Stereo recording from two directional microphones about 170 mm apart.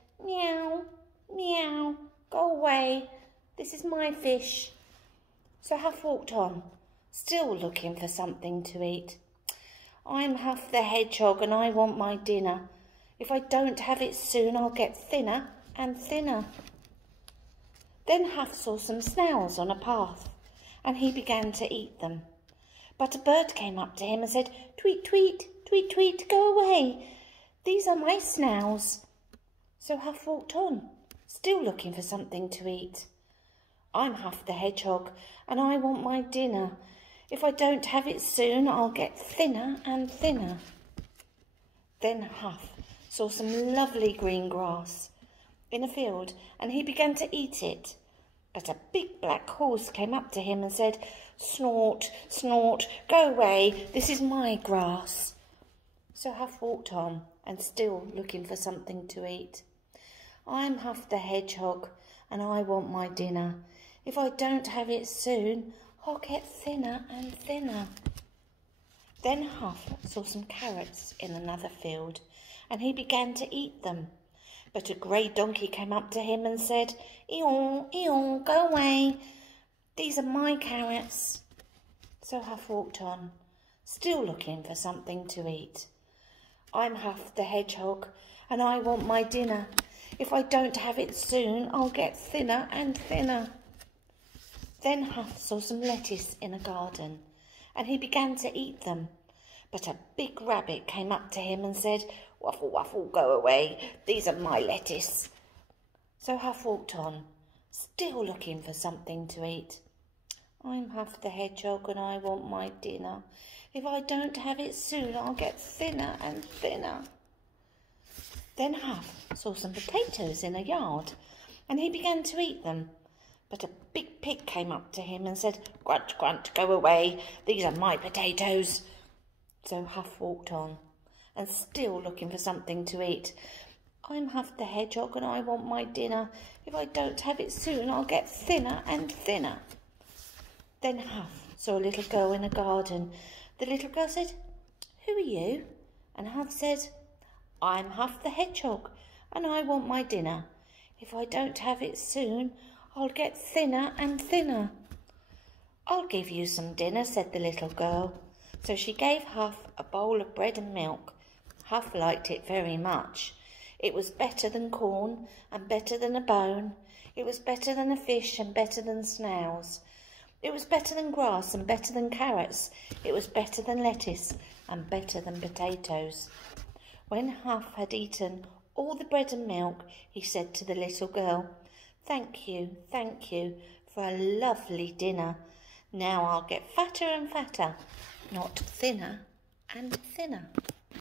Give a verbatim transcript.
Meow, meow, go away. This is my fish. So Huff walked on, still looking for something to eat. I'm Huff the Hedgehog and I want my dinner. If I don't have it soon, I'll get thinner and thinner. Then Huff saw some snails on a path and he began to eat them. But a bird came up to him and said, "Tweet, tweet, tweet, tweet, go away. These are my snails." So Huff walked on, still looking for something to eat. I'm Huff the Hedgehog and I want my dinner. If I don't have it soon, I'll get thinner and thinner. Then Huff saw some lovely green grass in a field and he began to eat it. But a big black horse came up to him and said, "Snort, snort, go away, this is my grass." So Huff walked on and still looking for something to eat. I'm Huff the Hedgehog and I want my dinner. If I don't have it soon, I'll get thinner and thinner. Then Huff saw some carrots in another field and he began to eat them. But a grey donkey came up to him and said, "Eeyore, eeyore, go away. These are my carrots." So Huff walked on, still looking for something to eat. I'm Huff the Hedgehog and I want my dinner. If I don't have it soon, I'll get thinner and thinner. Then Huff saw some lettuce in a garden and he began to eat them. But a big rabbit came up to him and said, "Waffle, waffle, go away. These are my lettuce." So Huff walked on, still looking for something to eat. I'm Huff the Hedgehog and I want my dinner. If I don't have it soon, I'll get thinner and thinner. Then Huff saw some potatoes in a yard and he began to eat them. But a big pig came up to him and said, "Grunt, grunt, go away. These are my potatoes." So Huff walked on and still looking for something to eat. I'm Huff the Hedgehog and I want my dinner. If I don't have it soon, I'll get thinner and thinner. Then Huff saw a little girl in a garden. The little girl said, "Who are you?" And Huff said, "I'm Huff the Hedgehog and I want my dinner. If I don't have it soon, I'll get thinner and thinner." "I'll give you some dinner," said the little girl. So she gave Huff a bowl of bread and milk. Huff liked it very much. It was better than corn and better than a bone. It was better than a fish and better than snails. It was better than grass and better than carrots. It was better than lettuce and better than potatoes. When Huff had eaten all the bread and milk, he said to the little girl, "Thank you, thank you for a lovely dinner. Now I'll get fatter and fatter, not thinner and thinner."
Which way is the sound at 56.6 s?
20° right (ahead or behind).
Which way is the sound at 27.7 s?
15° left (ahead or behind).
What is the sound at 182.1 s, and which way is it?
A woman's voice, 5° left (ahead or behind).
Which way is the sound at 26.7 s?
40° left (ahead or behind).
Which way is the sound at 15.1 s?
10° left (ahead or behind).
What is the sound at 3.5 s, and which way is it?
A woman's voice, 10° left (ahead or behind).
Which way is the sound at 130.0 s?
25° right (ahead or behind).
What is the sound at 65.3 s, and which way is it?
A woman's voice, 5° left (ahead or behind).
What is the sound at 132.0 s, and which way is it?
Speech, 10° left (ahead or behind).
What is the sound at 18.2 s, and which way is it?
A woman's voice, 10° left (ahead or behind).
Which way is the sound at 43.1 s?
10° left (ahead or behind).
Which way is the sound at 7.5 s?
5° left (ahead or behind).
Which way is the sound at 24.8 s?
10° left (ahead or behind).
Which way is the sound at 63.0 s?
10° left (ahead or behind).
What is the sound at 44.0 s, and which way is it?
Speech, 5° left (ahead or behind).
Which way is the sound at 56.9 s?
40° right (ahead or behind).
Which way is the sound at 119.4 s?
10° left (ahead or behind).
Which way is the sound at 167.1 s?
10° left (ahead or behind).